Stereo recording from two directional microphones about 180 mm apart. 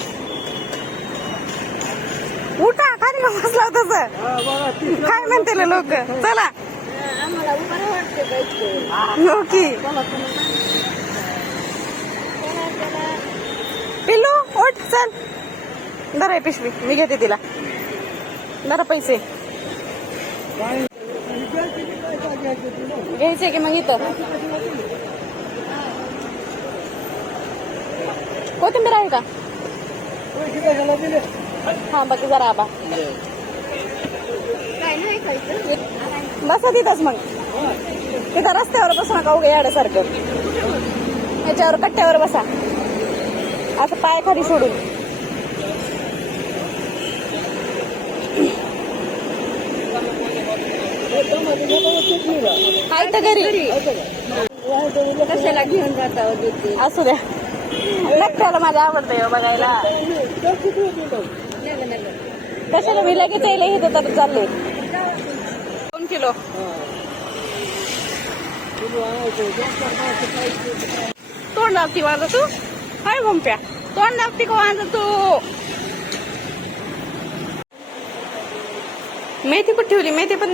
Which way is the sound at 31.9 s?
30° right (ahead or behind).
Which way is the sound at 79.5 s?
Centre (ahead or behind).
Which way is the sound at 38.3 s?
15° right (ahead or behind).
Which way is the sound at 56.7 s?
35° right (ahead or behind).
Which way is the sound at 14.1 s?
15° right (ahead or behind).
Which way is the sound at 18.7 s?
25° right (ahead or behind).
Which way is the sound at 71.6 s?
Centre (ahead or behind).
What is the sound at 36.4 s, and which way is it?
Speech, 15° right (ahead or behind).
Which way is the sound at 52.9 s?
25° right (ahead or behind).